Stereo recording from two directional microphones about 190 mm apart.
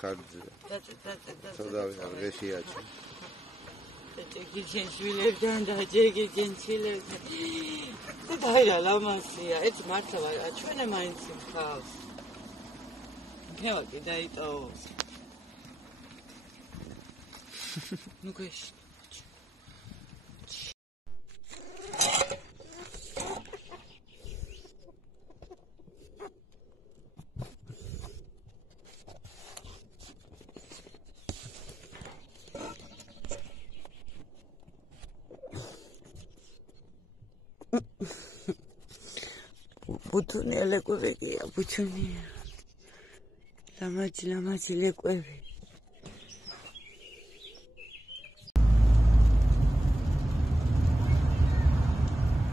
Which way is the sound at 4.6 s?
30° left (ahead or behind).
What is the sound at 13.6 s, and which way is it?
Speech, 35° left (ahead or behind).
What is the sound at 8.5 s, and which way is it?
Speech, 35° left (ahead or behind).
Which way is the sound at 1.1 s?
Centre (ahead or behind).